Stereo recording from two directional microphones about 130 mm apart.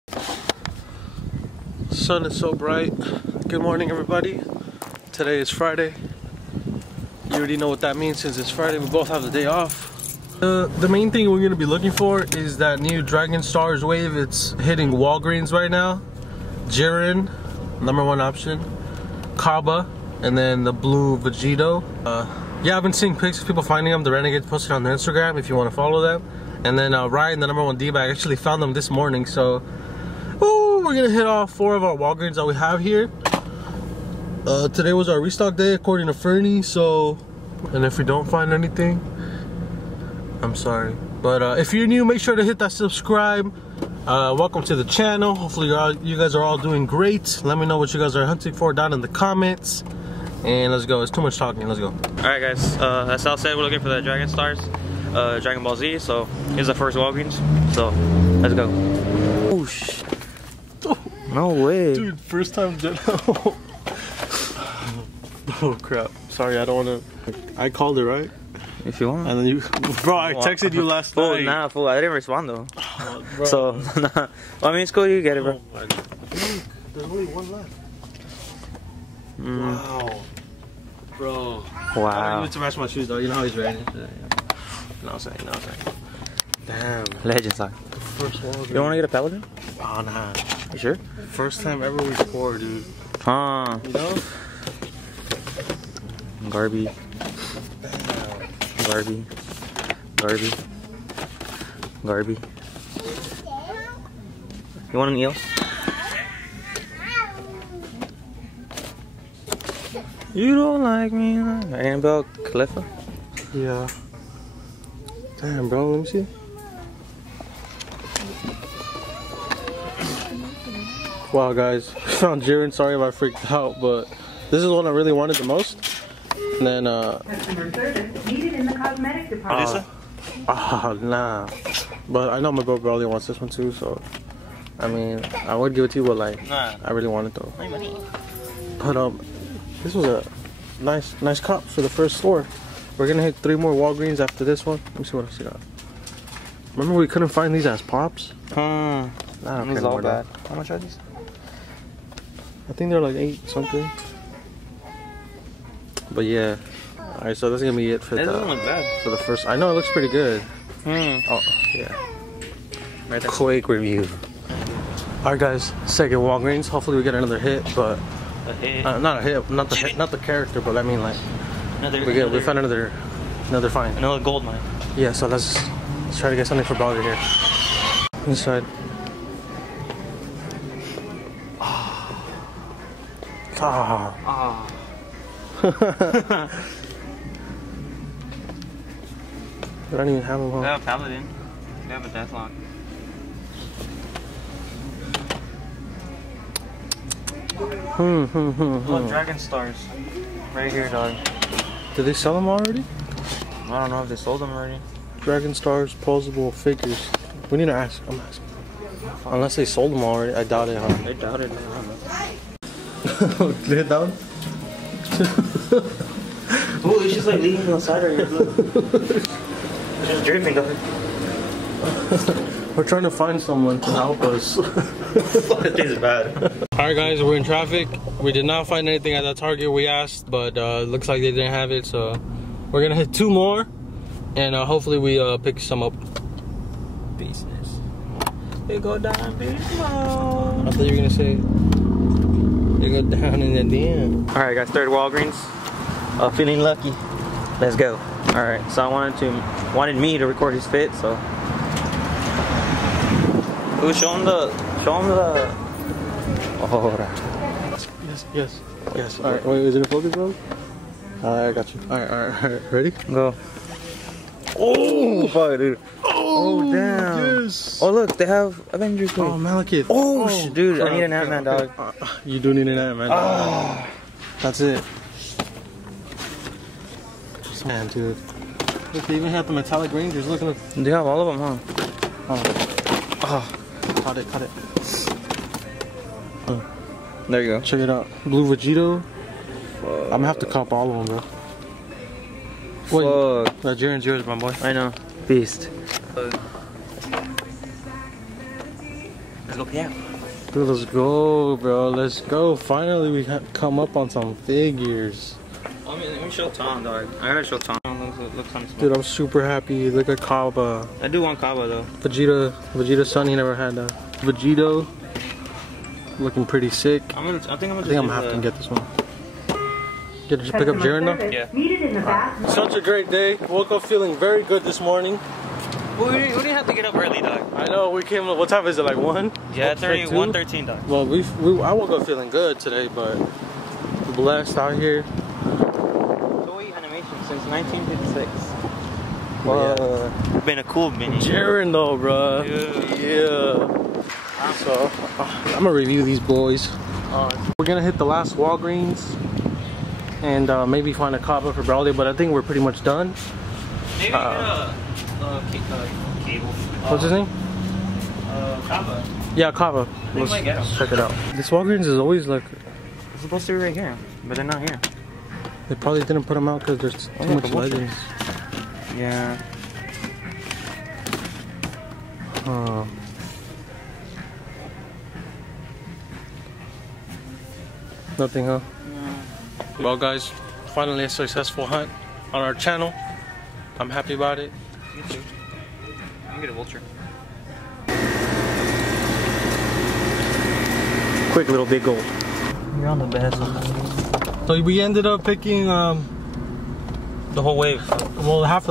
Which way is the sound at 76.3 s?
Centre (ahead or behind).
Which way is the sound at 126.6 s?
35° right (ahead or behind).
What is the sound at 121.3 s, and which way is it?
Speech, 15° right (ahead or behind).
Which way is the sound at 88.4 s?
25° left (ahead or behind).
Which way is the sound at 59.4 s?
Centre (ahead or behind).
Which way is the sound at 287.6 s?
35° right (ahead or behind).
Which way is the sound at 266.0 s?
35° right (ahead or behind).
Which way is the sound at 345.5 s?
20° right (ahead or behind).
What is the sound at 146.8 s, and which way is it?
Speech, 10° right (ahead or behind).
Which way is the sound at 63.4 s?
5° right (ahead or behind).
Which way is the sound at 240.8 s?
15° left (ahead or behind).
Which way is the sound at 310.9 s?
30° left (ahead or behind).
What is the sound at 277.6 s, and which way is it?
Speech, 30° right (ahead or behind).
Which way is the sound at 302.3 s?
35° right (ahead or behind).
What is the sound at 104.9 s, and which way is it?
Speech, 10° left (ahead or behind).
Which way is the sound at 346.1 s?
40° right (ahead or behind).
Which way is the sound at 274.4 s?
25° right (ahead or behind).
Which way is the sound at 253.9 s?
Centre (ahead or behind).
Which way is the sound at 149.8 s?
25° left (ahead or behind).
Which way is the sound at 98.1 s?
25° left (ahead or behind).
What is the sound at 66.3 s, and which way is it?
Speech, 10° right (ahead or behind).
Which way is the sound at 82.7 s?
15° left (ahead or behind).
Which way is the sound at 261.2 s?
30° right (ahead or behind).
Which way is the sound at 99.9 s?
5° left (ahead or behind).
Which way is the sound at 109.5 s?
20° left (ahead or behind).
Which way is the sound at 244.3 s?
10° right (ahead or behind).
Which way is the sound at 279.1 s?
15° right (ahead or behind).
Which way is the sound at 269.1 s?
30° right (ahead or behind).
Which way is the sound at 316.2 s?
10° right (ahead or behind).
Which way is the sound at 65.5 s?
25° right (ahead or behind).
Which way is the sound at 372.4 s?
25° right (ahead or behind).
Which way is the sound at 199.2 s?
25° right (ahead or behind).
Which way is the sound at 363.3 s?
25° left (ahead or behind).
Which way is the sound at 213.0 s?
Centre (ahead or behind).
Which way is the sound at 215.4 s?
5° right (ahead or behind).